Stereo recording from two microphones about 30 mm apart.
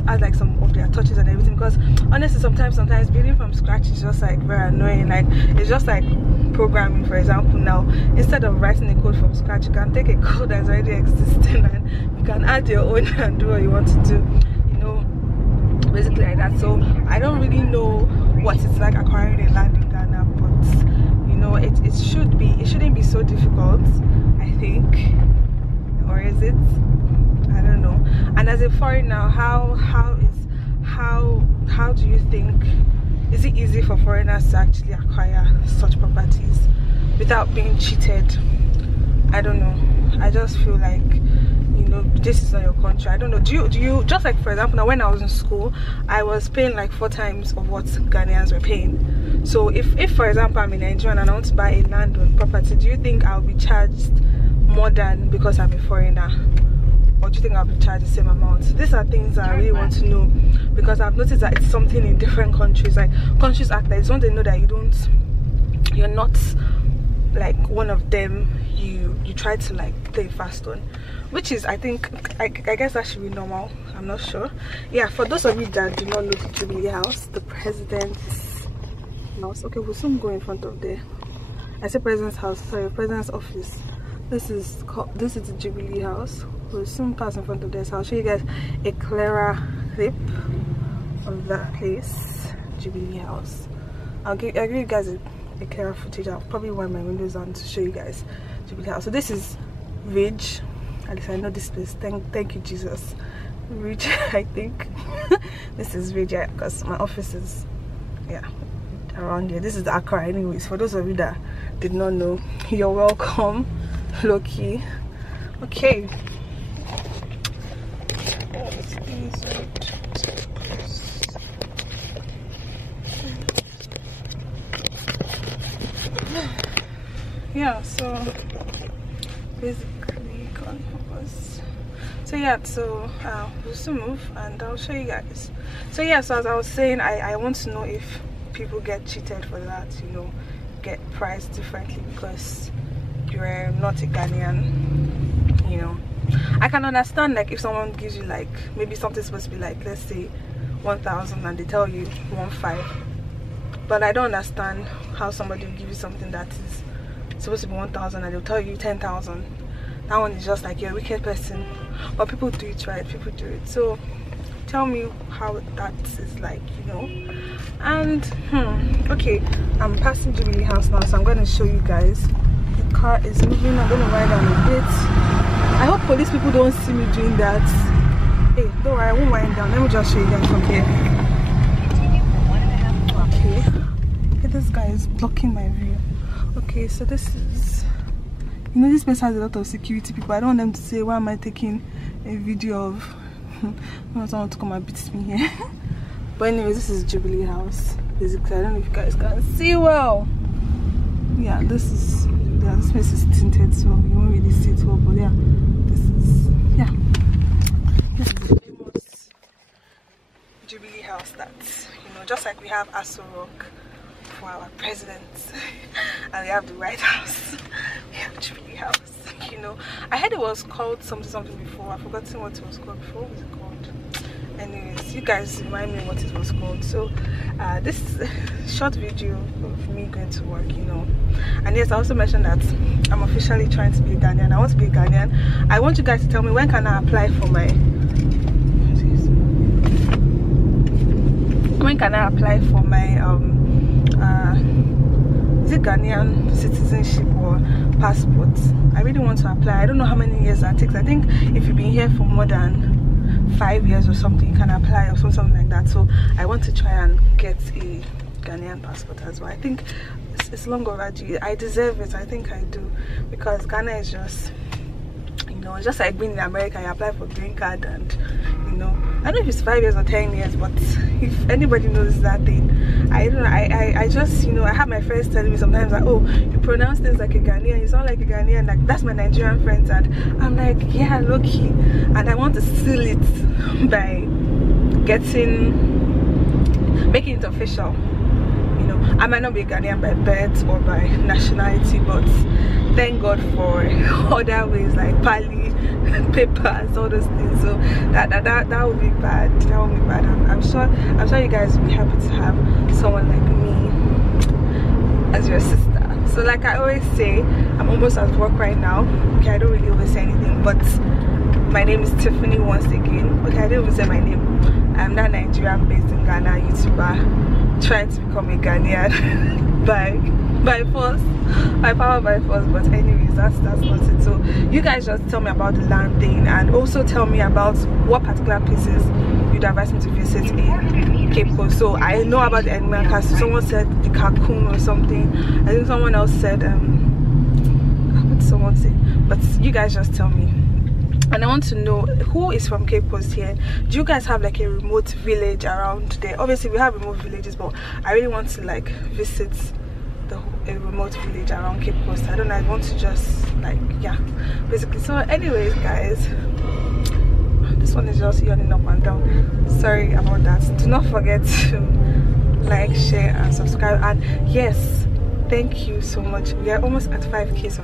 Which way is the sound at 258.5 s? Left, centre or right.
Centre.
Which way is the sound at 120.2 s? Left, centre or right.
Left.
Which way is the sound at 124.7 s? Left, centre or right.
Left.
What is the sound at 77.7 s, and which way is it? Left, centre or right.
Speech, right.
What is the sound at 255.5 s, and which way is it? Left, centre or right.
Speech, centre.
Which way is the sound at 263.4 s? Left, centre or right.
Centre.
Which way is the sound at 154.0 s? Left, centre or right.
Centre.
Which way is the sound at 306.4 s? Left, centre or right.
Centre.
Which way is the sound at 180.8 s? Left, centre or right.
Right.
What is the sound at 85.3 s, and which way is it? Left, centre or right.
Speech, centre.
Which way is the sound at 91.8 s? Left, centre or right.
Centre.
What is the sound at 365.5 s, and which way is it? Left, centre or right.
A woman's voice, centre.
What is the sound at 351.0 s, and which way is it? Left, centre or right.
Speech, centre.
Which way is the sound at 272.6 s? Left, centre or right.
Centre.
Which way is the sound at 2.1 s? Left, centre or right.
Centre.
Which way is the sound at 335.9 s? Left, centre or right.
Centre.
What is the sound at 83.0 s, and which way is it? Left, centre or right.
Speech, centre.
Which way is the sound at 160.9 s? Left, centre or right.
Centre.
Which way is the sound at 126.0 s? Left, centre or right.
Left.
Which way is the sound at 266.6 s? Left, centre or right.
Centre.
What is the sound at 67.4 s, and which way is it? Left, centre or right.
Speech, centre.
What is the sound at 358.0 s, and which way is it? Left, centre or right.
Speech, centre.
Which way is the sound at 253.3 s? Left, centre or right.
Centre.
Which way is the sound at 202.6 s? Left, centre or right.
Centre.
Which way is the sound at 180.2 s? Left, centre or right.
Centre.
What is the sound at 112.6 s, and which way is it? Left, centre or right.
Speech, centre.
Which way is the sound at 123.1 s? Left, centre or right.
Left.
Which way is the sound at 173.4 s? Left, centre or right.
Centre.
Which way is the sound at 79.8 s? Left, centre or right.
Right.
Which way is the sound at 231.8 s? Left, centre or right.
Centre.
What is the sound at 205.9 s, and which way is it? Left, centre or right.
Vehicle, centre.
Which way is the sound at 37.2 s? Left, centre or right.
Centre.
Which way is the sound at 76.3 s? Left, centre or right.
Left.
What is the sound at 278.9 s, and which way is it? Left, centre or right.
Speech, centre.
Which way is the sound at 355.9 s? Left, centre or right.
Centre.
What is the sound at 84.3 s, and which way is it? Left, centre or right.
Speech, centre.